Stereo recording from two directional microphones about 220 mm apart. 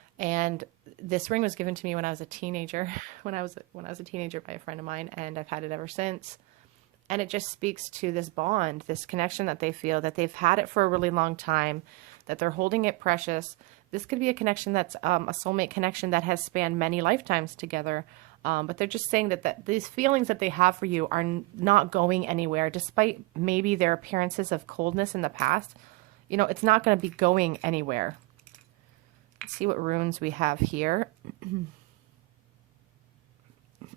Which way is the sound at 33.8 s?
30° right (ahead or behind).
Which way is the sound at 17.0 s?
40° right (ahead or behind).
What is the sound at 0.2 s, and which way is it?
Speech, 35° right (ahead or behind).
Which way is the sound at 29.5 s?
35° right (ahead or behind).